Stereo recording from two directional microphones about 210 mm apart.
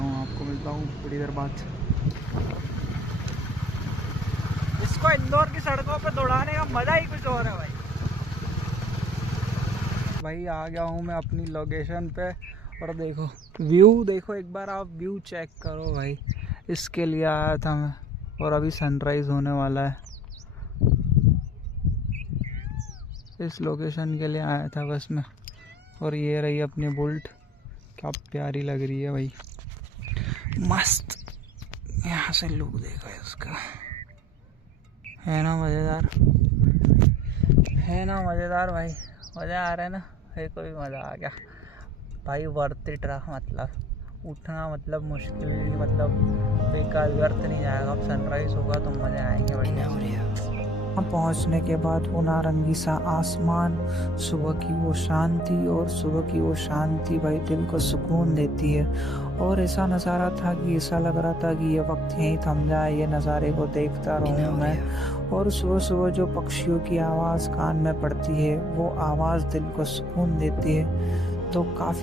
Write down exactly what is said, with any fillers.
आपको मिलता हूँ थोड़ी देर बाद। इसको इंदौर की सड़कों पे दौड़ाने का मजा ही कुछ और है भाई। भाई आ गया हूँ मैं अपनी लोकेशन पे और देखो व्यू, देखो एक बार आप व्यू चेक करो भाई। इसके लिए आया था मैं और अभी सनराइज होने वाला है। इस लोकेशन के लिए आया था बस मैं। और ये रही अपनी बुलेट, क्या प्यारी लग रही है भाई, मस्त। यहाँ से लुक देखो इसका, है ना मज़ेदार, है ना मज़ेदार भाई, मज़ा आ रहा है ना, है कोई मज़ा आ गया भाई। वर्थ इट रहा, मतलब उठना मतलब मुश्किल नहीं, मतलब बेकार व्यर्थ नहीं जाएगा। अब सनराइज होगा तो मज़े आएंगे बढ़िया। पहुंचने के बाद वो नारंगी सा आसमान, सुबह की वो शांति, और सुबह की वो शांति भाई दिल को सुकून देती है। और ऐसा नज़ारा था कि ऐसा लग रहा था कि ये वक्त यहीं थम जाए, ये नज़ारे को देखता रहूँ मैं। और सुबह सुबह जो पक्षियों की आवाज़ कान में पड़ती है, वो आवाज़ दिल को सुकून देती है। तो काफ़ी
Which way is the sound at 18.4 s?
15° left (ahead or behind).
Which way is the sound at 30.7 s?
10° right (ahead or behind).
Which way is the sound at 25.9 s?
5° left (ahead or behind).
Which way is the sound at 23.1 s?
15° left (ahead or behind).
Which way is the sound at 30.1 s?
Centre (ahead or behind).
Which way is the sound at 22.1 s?
35° right (ahead or behind).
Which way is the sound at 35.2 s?
15° right (ahead or behind).